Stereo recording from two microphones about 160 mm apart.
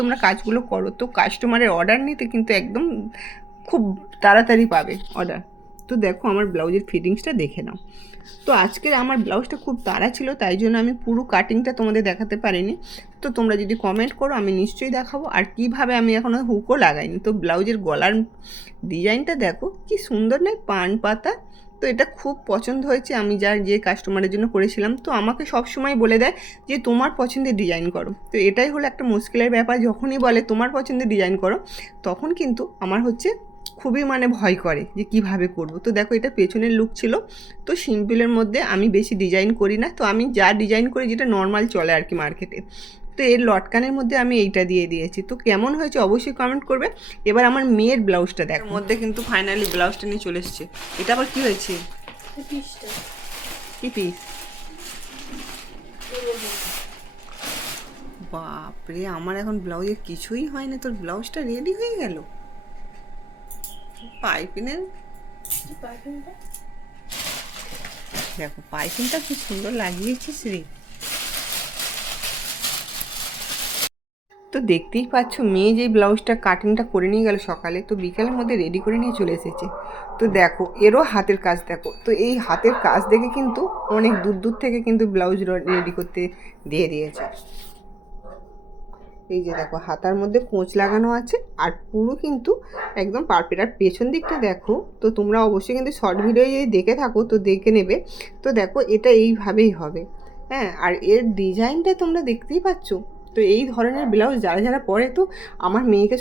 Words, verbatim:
তোমরা কাজগুলো করো, তো কাস্টমারের অর্ডার নিতে কিন্তু একদম খুব তাড়াতাড়ি পাবে অর্ডার। তো দেখো আমার ব্লাউজের ফিটিংসটা দেখে নাও। তো আজকের আমার ব্লাউজটা খুব তাড়া ছিল, তাই জন্য আমি পুরো কাটিংটা তোমাদের দেখাতে পারিনি। তো তোমরা যদি কমেন্ট করো আমি নিশ্চয়ই দেখাবো। আর কিভাবে আমি এখনও হুকও লাগাইনি। তো ব্লাউজের গলার ডিজাইনটা দেখো কি সুন্দর নয়, পান পাতা। তো এটা খুব পছন্দ হয়েছে আমি যার যে কাস্টমারের জন্য করেছিলাম। তো আমাকে সব সময় বলে দেয় যে তোমার পছন্দের ডিজাইন করো। তো এটাই হলো একটা মুশকিলের ব্যাপার, যখনই বলে তোমার পছন্দের ডিজাইন করো তখন কিন্তু আমার হচ্ছে খুবই মানে ভয় করে যে কিভাবে করব। তো দেখো এটা পেছনের লুক ছিল। তো সিম্পলের মধ্যে আমি বেশি ডিজাইন করি না, তো আমি যা ডিজাইন করি যেটা নর্মাল চলে আর কি মার্কেটে। তো এর লটকানের মধ্যে আমি এইটা দিয়ে দিয়েছি। তো কেমন হয়েছে অবশ্যই কমেন্ট করবে। এবার আমার মেয়ের ব্লাউজটা দেখো, মধ্যে কিন্তু ফাইনালি ব্লাউজটা নিয়ে চলে এসছে। এটা আবার কি হয়েছে, কি পিস? বাপরে, আমার এখন ব্লাউজের কিছুই হয় না, তোর ব্লাউজটা রেডি হয়ে গেল। পাইপিনের দেখো, পাইপিনটা কি সুন্দর লাগিয়েছিস রে। তো দেখতেই পাচ্ছ মেয়ে যে ব্লাউজটা কাটিংটা করে নিয়ে গেল সকালে, তো বিকালের মধ্যে রেডি করে নিয়ে চলে এসেছে। তো দেখো এরও হাতের কাজ দেখো। তো এই হাতের কাজ দেখে কিন্তু অনেক দূর দূর থেকে কিন্তু ব্লাউজ রেডি করতে দিয়ে দিয়েছে। এই যে দেখো হাতার মধ্যে কোঁচ লাগানো আছে, আর পুরো কিন্তু একদম পারফেক্ট। আর পেছন দিকটা দেখো, তো তোমরা অবশ্যই কিন্তু শর্ট ভিডিও যদি দেখে থাকো তো দেখে নেবে। তো দেখো এটা এইভাবেই হবে, হ্যাঁ। আর এর ডিজাইনটা তোমরা দেখতেই পাচ্ছ। তো এই ধরনের ব্লাউজ যারা যারা পরে, তো আমার মেয়েকে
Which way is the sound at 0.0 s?
5° left (ahead or behind).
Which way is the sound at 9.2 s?
10° right (ahead or behind).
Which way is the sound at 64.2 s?
20° right (ahead or behind).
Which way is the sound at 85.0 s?
15° left (ahead or behind).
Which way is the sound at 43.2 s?
5° right (ahead or behind).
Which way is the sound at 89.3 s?
10° right (ahead or behind).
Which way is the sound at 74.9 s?
5° left (ahead or behind).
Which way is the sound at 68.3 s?
15° right (ahead or behind).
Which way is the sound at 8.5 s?
30° right (ahead or behind).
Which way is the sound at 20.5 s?
10° right (ahead or behind).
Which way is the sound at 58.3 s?
5° right (ahead or behind).